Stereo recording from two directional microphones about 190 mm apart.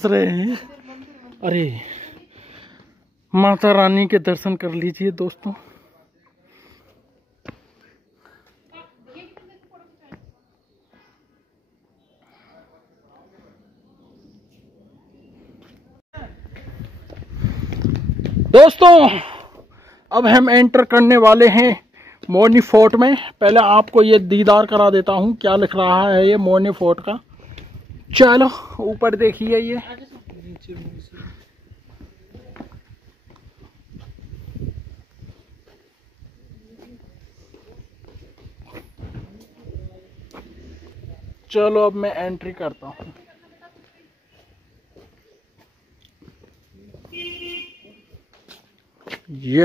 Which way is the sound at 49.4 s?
20° right (ahead or behind).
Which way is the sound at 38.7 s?
15° right (ahead or behind).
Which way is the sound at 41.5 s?
Centre (ahead or behind).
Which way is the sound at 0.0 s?
15° right (ahead or behind).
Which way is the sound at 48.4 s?
5° right (ahead or behind).